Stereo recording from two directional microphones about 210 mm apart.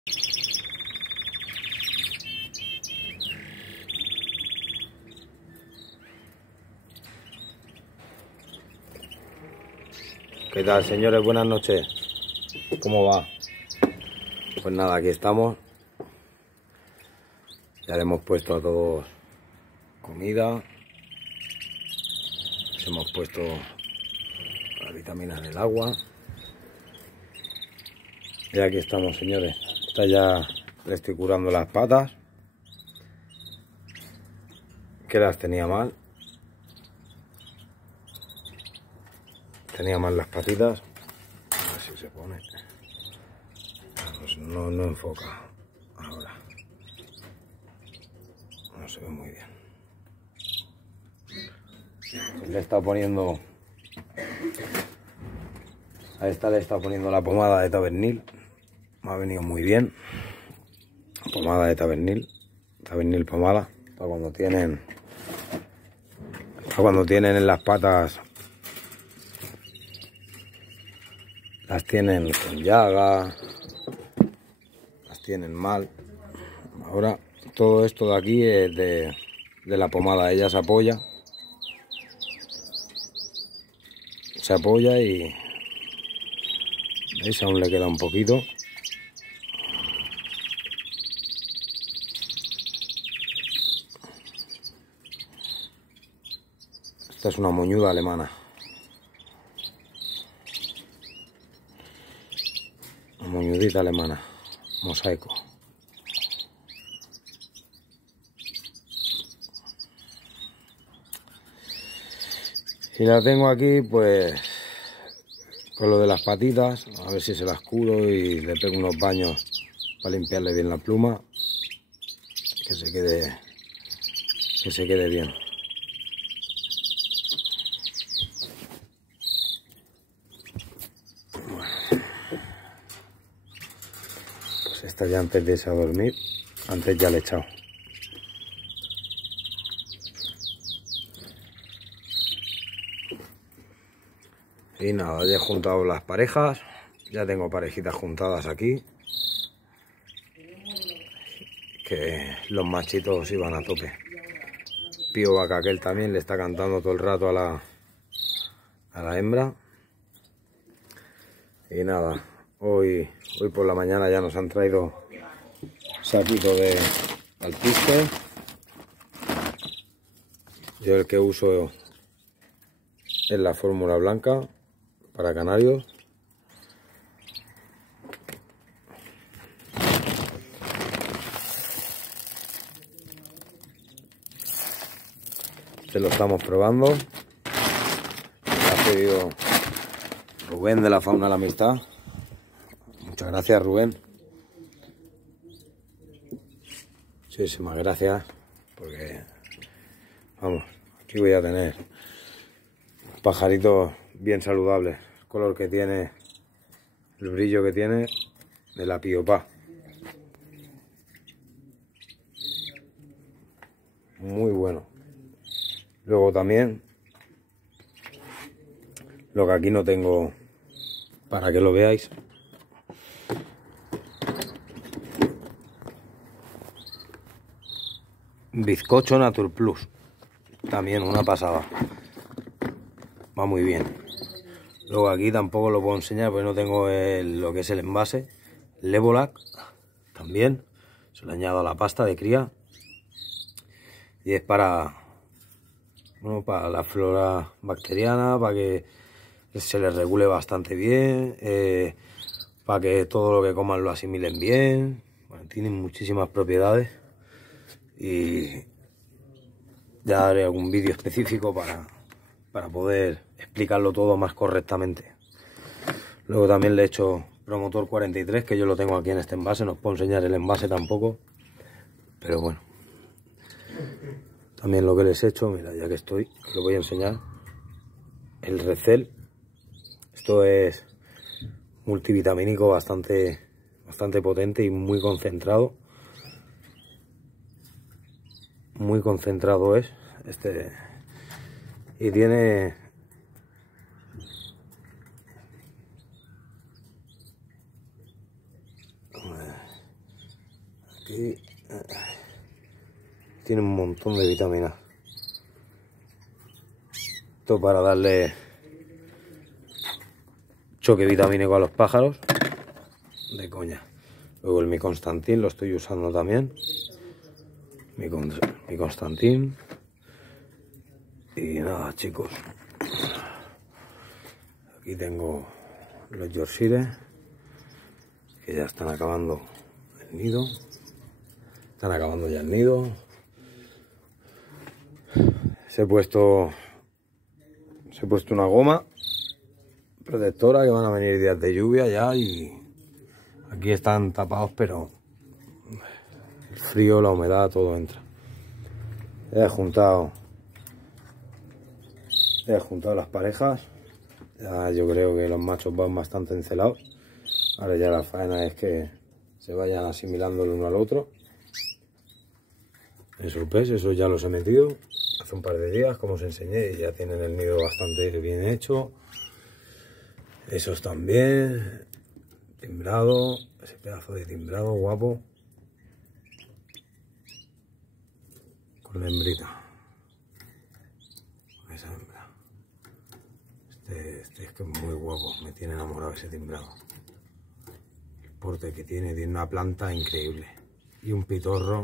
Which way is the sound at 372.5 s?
10° right (ahead or behind).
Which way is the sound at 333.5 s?
25° right (ahead or behind).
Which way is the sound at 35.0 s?
10° left (ahead or behind).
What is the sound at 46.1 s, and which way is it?
Rodents, 5° left (ahead or behind).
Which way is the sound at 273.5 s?
20° right (ahead or behind).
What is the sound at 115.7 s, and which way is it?
Speech, 25° left (ahead or behind).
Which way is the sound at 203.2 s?
20° left (ahead or behind).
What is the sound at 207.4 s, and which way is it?
Speech, 5° left (ahead or behind).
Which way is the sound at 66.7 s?
Centre (ahead or behind).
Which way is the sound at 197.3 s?
25° right (ahead or behind).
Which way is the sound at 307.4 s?
15° left (ahead or behind).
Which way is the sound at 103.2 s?
30° left (ahead or behind).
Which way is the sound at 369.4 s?
10° right (ahead or behind).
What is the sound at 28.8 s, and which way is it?
Speech, 25° left (ahead or behind).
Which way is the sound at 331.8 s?
25° right (ahead or behind).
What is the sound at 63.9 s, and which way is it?
Speech, 15° right (ahead or behind).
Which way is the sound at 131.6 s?
15° left (ahead or behind).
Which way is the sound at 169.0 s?
10° right (ahead or behind).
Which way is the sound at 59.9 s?
Centre (ahead or behind).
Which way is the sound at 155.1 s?
Centre (ahead or behind).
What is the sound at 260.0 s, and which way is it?
Speech, centre (ahead or behind).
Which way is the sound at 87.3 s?
25° left (ahead or behind).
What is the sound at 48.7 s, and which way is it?
Speech, 5° left (ahead or behind).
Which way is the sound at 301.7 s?
15° left (ahead or behind).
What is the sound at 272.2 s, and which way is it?
Speech, 10° right (ahead or behind).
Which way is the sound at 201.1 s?
15° left (ahead or behind).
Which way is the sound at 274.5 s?
25° right (ahead or behind).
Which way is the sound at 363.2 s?
30° right (ahead or behind).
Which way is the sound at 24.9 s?
10° right (ahead or behind).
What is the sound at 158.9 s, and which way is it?
Speech, 5° left (ahead or behind).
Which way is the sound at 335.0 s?
20° right (ahead or behind).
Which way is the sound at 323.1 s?
10° right (ahead or behind).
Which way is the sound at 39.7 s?
5° left (ahead or behind).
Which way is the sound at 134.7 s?
25° left (ahead or behind).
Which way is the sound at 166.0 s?
25° right (ahead or behind).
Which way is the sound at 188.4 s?
Centre (ahead or behind).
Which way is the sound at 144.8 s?
Centre (ahead or behind).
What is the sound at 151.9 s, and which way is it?
Speech, centre (ahead or behind).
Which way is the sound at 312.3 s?
10° right (ahead or behind).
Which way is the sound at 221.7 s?
35° right (ahead or behind).